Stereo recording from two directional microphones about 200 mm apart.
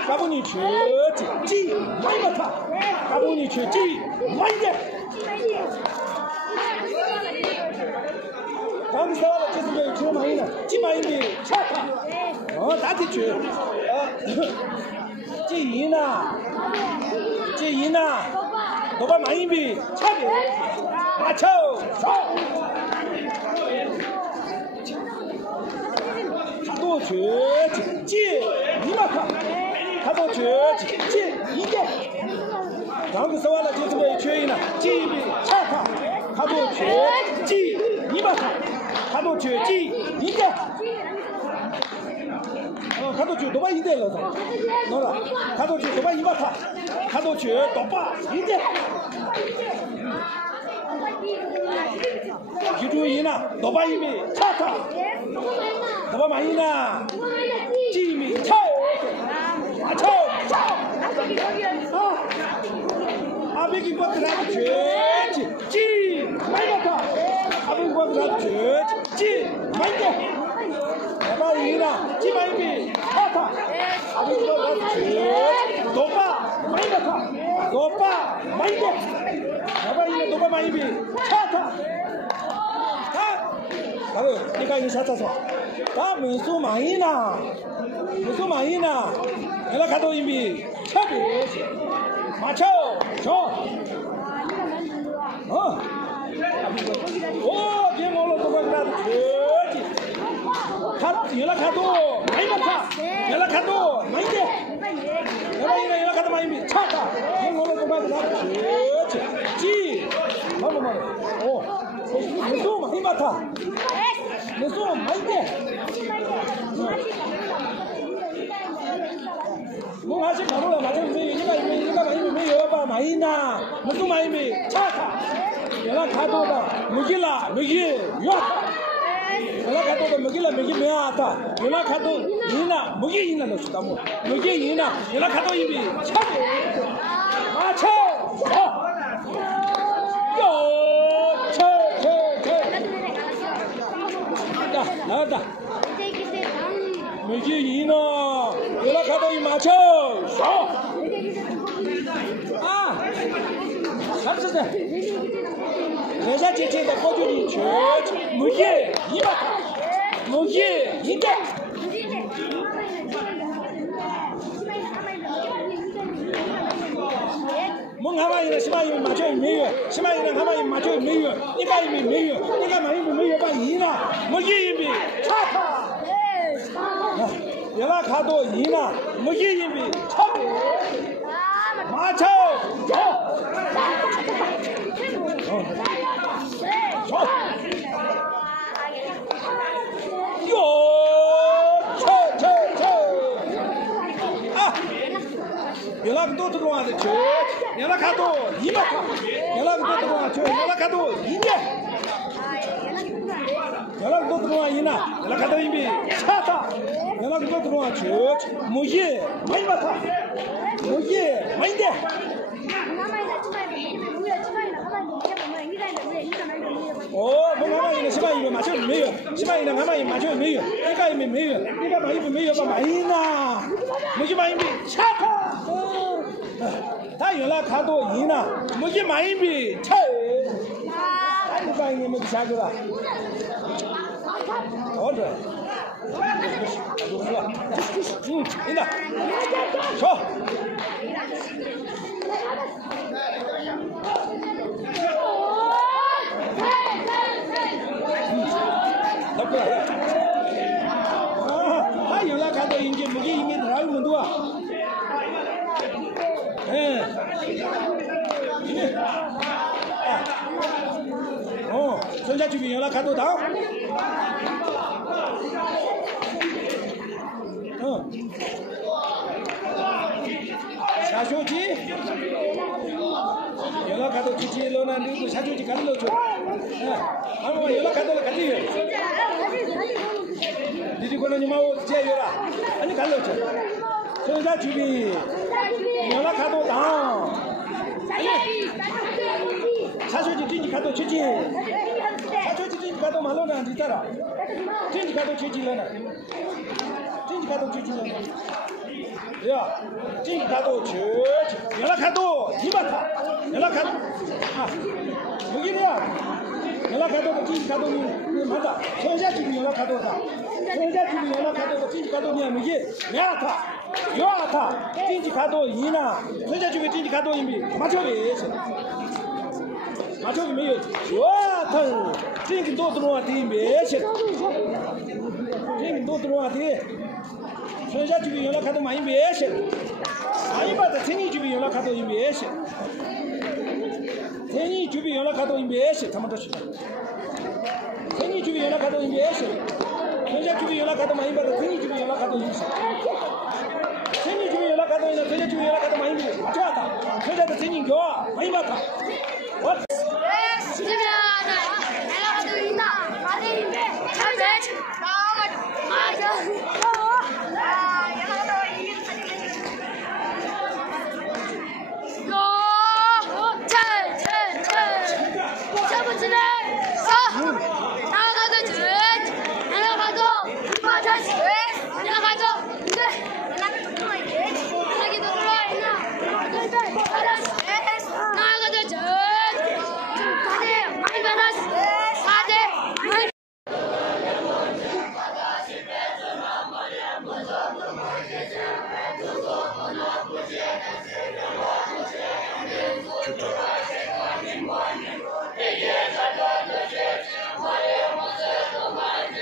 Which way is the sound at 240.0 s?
25° left (ahead or behind).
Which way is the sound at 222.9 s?
30° left (ahead or behind).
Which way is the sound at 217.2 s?
30° left (ahead or behind).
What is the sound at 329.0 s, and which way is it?
A man's voice, 30° left (ahead or behind).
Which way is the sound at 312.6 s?
30° left (ahead or behind).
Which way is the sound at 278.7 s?
10° left (ahead or behind).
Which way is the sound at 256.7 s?
35° left (ahead or behind).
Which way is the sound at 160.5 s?
30° left (ahead or behind).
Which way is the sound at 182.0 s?
30° left (ahead or behind).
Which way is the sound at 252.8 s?
30° left (ahead or behind).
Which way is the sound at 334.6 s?
25° left (ahead or behind).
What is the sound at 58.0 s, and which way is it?
A man's voice, 30° left (ahead or behind).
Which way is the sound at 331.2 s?
30° left (ahead or behind).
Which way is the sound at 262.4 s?
30° left (ahead or behind).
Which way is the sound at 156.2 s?
25° left (ahead or behind).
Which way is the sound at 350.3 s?
5° right (ahead or behind).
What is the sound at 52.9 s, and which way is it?
A man's voice, 30° left (ahead or behind).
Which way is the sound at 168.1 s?
30° left (ahead or behind).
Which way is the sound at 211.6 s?
25° left (ahead or behind).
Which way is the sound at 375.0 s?
30° left (ahead or behind).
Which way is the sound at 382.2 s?
20° left (ahead or behind).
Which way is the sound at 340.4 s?
30° left (ahead or behind).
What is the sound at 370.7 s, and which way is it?
Children playing, 15° left (ahead or behind).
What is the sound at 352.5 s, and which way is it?
Chatter, 15° left (ahead or behind).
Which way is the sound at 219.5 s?
25° left (ahead or behind).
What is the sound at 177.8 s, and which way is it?
A man's voice, 30° left (ahead or behind).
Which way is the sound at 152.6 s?
25° left (ahead or behind).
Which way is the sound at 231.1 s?
5° left (ahead or behind).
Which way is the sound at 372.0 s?
25° left (ahead or behind).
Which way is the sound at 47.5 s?
30° left (ahead or behind).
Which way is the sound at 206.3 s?
30° left (ahead or behind).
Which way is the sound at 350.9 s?
15° left (ahead or behind).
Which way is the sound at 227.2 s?
30° left (ahead or behind).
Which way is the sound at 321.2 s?
30° left (ahead or behind).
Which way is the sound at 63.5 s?
30° left (ahead or behind).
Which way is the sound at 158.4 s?
30° left (ahead or behind).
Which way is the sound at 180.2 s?
25° left (ahead or behind).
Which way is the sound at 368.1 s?
15° left (ahead or behind).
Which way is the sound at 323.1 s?
30° left (ahead or behind).